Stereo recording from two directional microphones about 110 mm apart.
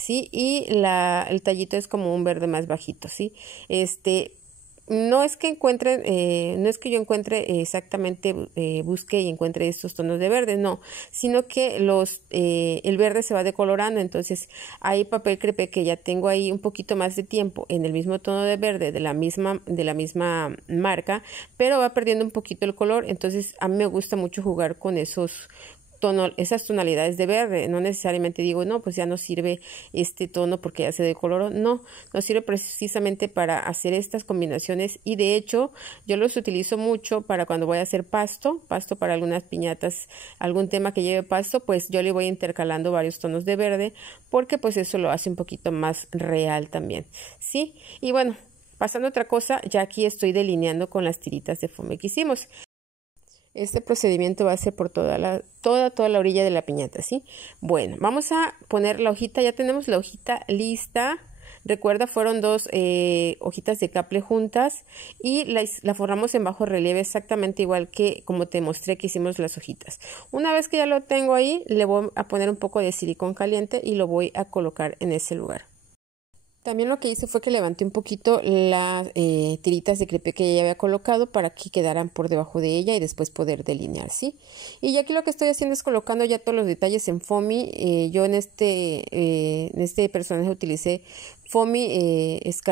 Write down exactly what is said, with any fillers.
¿sí? Y la, el tallito es como un verde más bajito, ¿sí? Este, no es que encuentren, eh, no es que yo encuentre exactamente, eh, busque y encuentre estos tonos de verde, no, sino que los, eh, el verde se va decolorando. Entonces hay papel crepé que ya tengo ahí un poquito más de tiempo en el mismo tono de verde de la misma, de la misma marca, pero va perdiendo un poquito el color. Entonces a mí me gusta mucho jugar con esos tono, esas tonalidades de verde. No necesariamente digo, no, pues ya no sirve este tono porque ya se decoloró. No, nos sirve precisamente para hacer estas combinaciones, y de hecho yo los utilizo mucho para cuando voy a hacer pasto, pasto para algunas piñatas, algún tema que lleve pasto, pues yo le voy intercalando varios tonos de verde, porque pues eso lo hace un poquito más real también, ¿sí? Y bueno, pasando a otra cosa, ya aquí estoy delineando con las tiritas de foamy que hicimos. Este procedimiento va a ser por toda la, toda, toda la orilla de la piñata, ¿sí? Bueno, vamos a poner la hojita. Ya tenemos la hojita lista. Recuerda, fueron dos eh, hojitas de caple juntas, y la, la forramos en bajo relieve exactamente igual que como te mostré que hicimos las hojitas. Una vez que ya lo tengo ahí, le voy a poner un poco de silicón caliente y lo voy a colocar en ese lugar. También lo que hice fue que levanté un poquito las eh, tiritas de crepé que ya había colocado para que quedaran por debajo de ella y después poder delinear, ¿sí? Y ya aquí lo que estoy haciendo es colocando ya todos los detalles en foamy. Eh, yo en este, eh, en este personaje utilicé foamy eh, escarlata.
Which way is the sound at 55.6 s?
10° right (ahead or behind).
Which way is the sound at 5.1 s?
20° right (ahead or behind).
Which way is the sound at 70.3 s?
20° right (ahead or behind).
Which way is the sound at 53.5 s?
35° right (ahead or behind).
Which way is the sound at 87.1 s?
20° right (ahead or behind).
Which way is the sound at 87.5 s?
35° right (ahead or behind).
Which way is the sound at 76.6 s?
45° right (ahead or behind).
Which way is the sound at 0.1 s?
25° right (ahead or behind).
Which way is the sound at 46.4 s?
15° right (ahead or behind).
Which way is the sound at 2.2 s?
20° right (ahead or behind).